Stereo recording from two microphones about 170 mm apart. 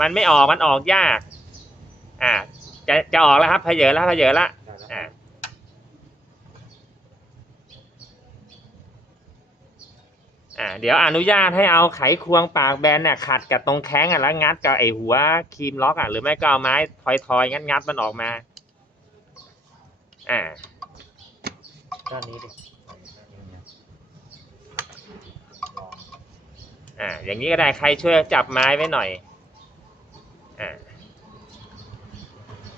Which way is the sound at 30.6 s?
5° left (ahead or behind).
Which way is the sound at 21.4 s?
65° right (ahead or behind).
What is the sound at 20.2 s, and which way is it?
Speech, 10° left (ahead or behind).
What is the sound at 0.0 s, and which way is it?
Speech, 5° left (ahead or behind).